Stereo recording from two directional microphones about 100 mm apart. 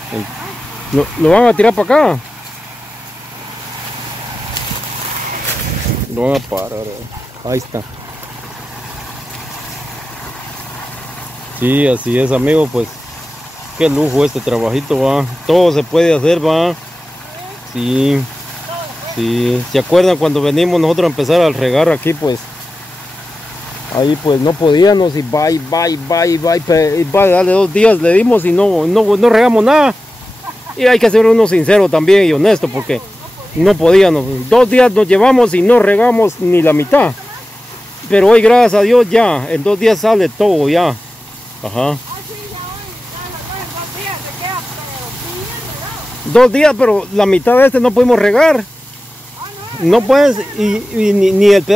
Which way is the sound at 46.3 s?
5° left (ahead or behind).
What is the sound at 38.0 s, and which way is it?
Speech, 10° left (ahead or behind).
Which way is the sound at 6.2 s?
15° right (ahead or behind).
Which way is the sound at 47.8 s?
5° left (ahead or behind).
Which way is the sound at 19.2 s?
Centre (ahead or behind).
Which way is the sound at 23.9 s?
45° left (ahead or behind).